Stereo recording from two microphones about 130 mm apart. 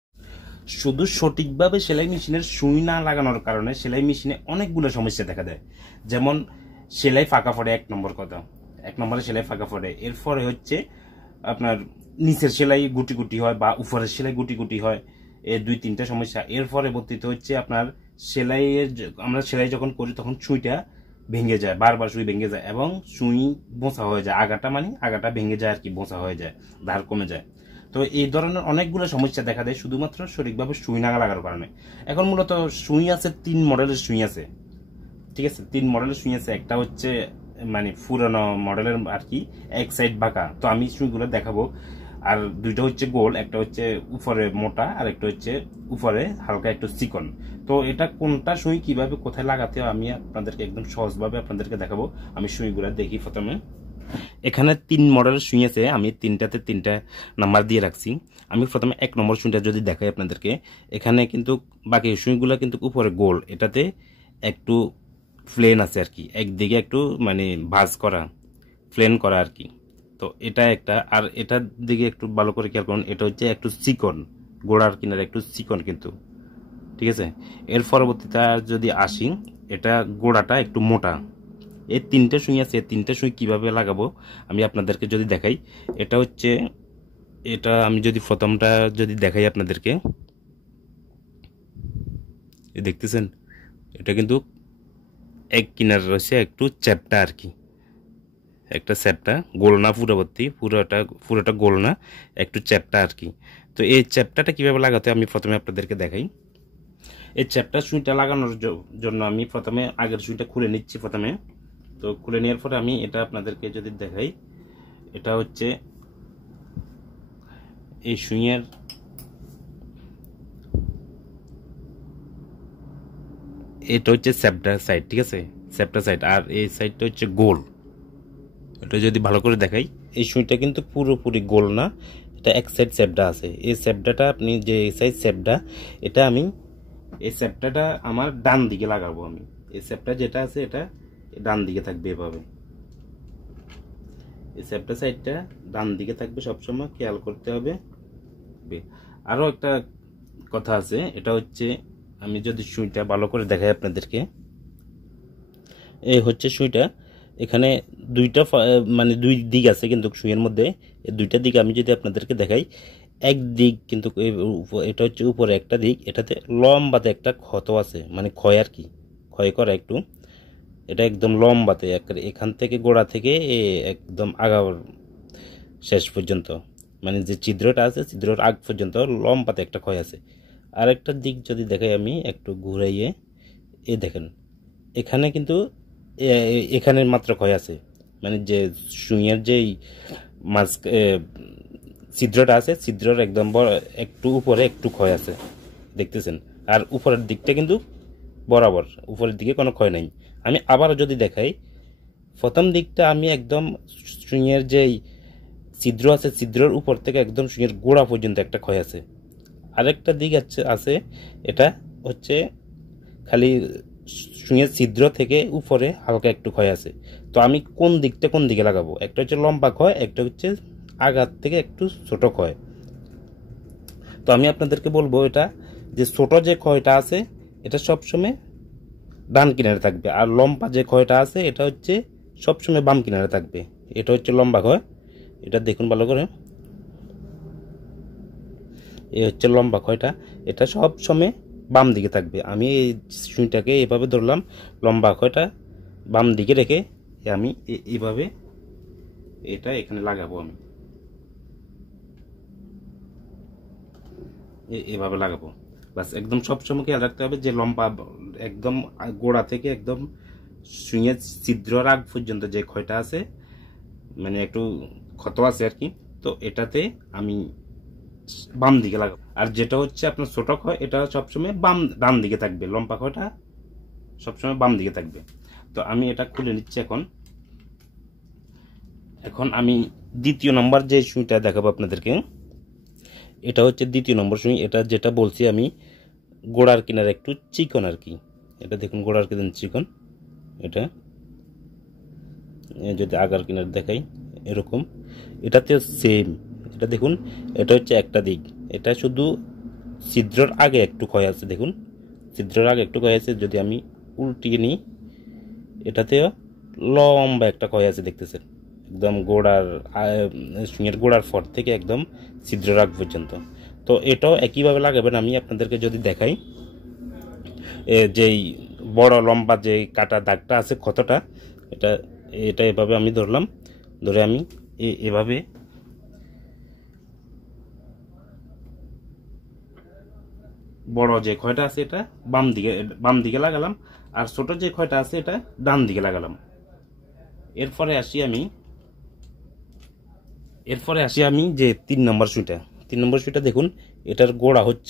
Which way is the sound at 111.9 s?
30° left (ahead or behind).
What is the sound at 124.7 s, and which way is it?
Speech, 90° left.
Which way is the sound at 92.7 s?
90° left.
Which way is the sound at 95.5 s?
90° left.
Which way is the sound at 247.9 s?
35° left (ahead or behind).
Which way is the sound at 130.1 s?
35° left (ahead or behind).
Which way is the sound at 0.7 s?
30° left (ahead or behind).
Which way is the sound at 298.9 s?
40° left (ahead or behind).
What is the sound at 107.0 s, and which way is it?
Speech, 50° left (ahead or behind).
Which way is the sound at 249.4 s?
40° left (ahead or behind).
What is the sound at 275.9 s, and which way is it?
Speech, 30° left (ahead or behind).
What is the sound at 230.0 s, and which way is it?
Speech, 40° left (ahead or behind).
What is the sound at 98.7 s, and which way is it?
Speech, 90° left.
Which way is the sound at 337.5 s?
40° left (ahead or behind).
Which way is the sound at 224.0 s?
30° left (ahead or behind).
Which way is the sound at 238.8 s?
35° left (ahead or behind).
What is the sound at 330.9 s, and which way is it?
Speech, 30° left (ahead or behind).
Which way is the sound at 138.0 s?
35° left (ahead or behind).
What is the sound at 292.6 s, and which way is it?
Speech, 45° left (ahead or behind).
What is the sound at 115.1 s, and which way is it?
Speech, 35° left (ahead or behind).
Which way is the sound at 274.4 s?
30° left (ahead or behind).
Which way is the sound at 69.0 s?
50° left (ahead or behind).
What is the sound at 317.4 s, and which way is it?
A man's voice, 35° left (ahead or behind).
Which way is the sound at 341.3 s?
20° left (ahead or behind).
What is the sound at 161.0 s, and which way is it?
Speech, 40° left (ahead or behind).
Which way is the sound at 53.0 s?
50° left (ahead or behind).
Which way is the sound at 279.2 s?
40° left (ahead or behind).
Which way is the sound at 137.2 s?
40° left (ahead or behind).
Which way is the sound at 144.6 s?
30° left (ahead or behind).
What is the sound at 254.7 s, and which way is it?
Speech, 35° left (ahead or behind).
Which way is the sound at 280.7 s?
25° left (ahead or behind).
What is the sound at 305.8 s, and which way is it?
Speech, 40° left (ahead or behind).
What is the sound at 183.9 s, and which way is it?
Speech, 40° left (ahead or behind).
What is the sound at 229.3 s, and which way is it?
Speech, 35° left (ahead or behind).